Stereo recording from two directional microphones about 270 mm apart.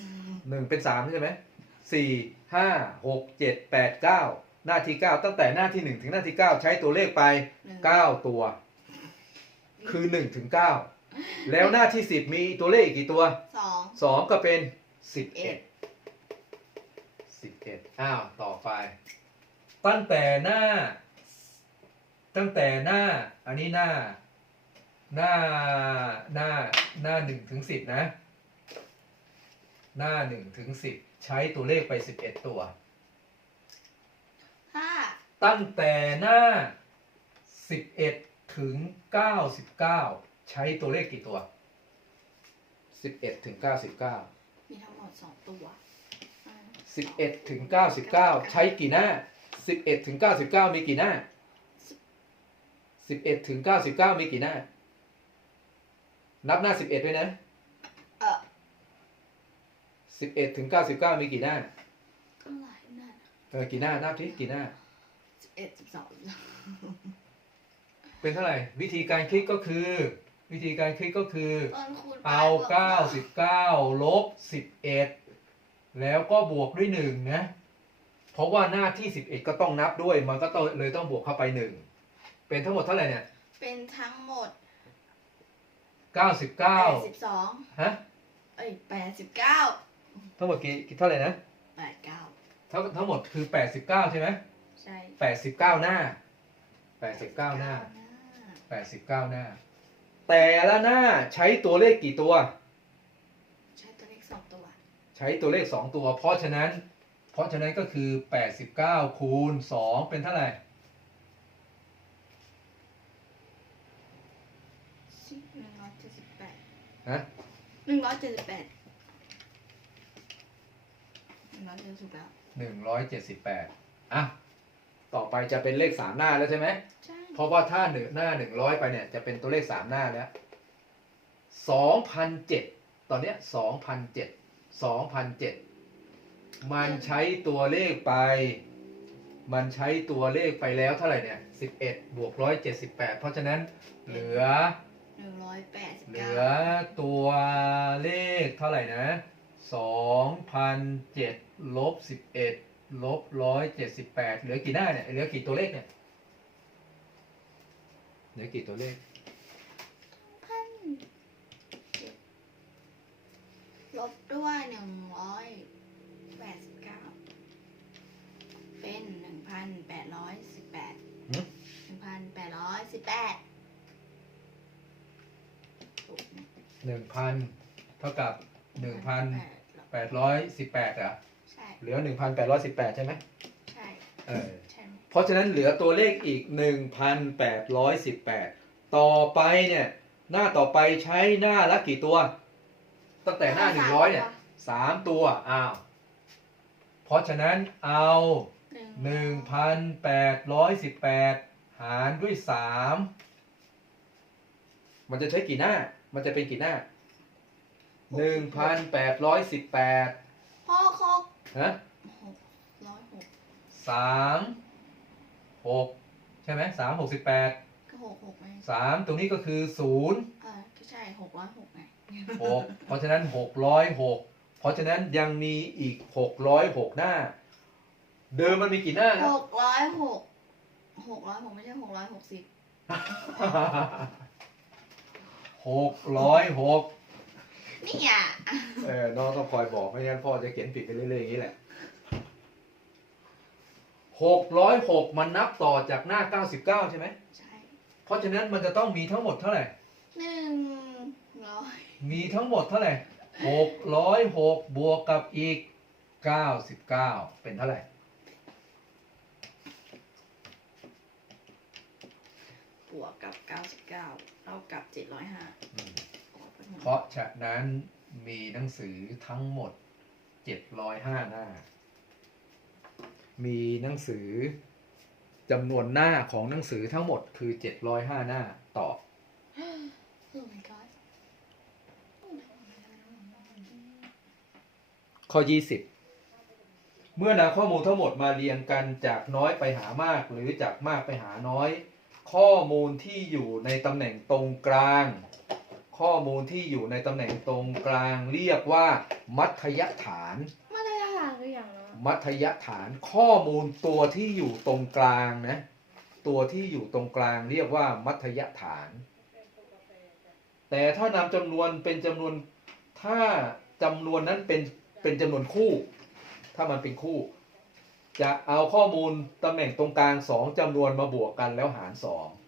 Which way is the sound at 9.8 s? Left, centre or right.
Centre.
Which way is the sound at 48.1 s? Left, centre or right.
Centre.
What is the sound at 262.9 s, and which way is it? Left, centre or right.
Speech, right.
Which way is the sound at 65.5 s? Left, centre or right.
Right.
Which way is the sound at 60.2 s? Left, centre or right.
Centre.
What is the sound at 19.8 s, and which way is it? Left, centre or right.
Speech, centre.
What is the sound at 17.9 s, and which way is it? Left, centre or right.
Speech, centre.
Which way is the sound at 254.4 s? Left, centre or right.
Centre.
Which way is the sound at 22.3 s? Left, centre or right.
Centre.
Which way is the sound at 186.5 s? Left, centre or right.
Left.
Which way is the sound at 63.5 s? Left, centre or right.
Centre.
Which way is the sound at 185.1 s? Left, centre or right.
Centre.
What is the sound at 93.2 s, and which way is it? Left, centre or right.
Speech, centre.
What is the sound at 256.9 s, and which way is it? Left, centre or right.
Speech, centre.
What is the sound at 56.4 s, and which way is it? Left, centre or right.
Speech, centre.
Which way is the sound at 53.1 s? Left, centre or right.
Centre.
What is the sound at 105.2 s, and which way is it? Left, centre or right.
Speech, centre.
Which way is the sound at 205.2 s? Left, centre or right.
Centre.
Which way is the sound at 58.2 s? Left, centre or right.
Right.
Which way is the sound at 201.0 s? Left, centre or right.
Centre.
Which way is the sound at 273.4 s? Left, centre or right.
Centre.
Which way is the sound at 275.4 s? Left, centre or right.
Left.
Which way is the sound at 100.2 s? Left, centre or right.
Centre.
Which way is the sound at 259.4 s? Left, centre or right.
Right.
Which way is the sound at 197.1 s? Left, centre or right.
Centre.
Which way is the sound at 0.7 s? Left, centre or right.
Centre.